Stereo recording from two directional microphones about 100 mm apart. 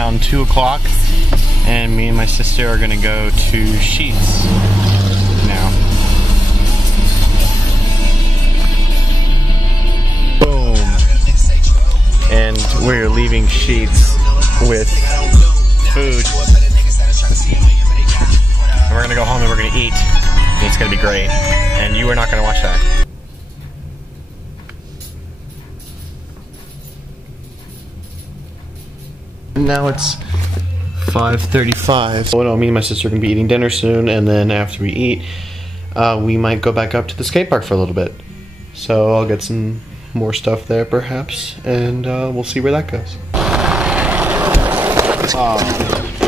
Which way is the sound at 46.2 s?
5° right (ahead or behind).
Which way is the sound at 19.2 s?
15° right (ahead or behind).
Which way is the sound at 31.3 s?
15° right (ahead or behind).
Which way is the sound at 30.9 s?
5° right (ahead or behind).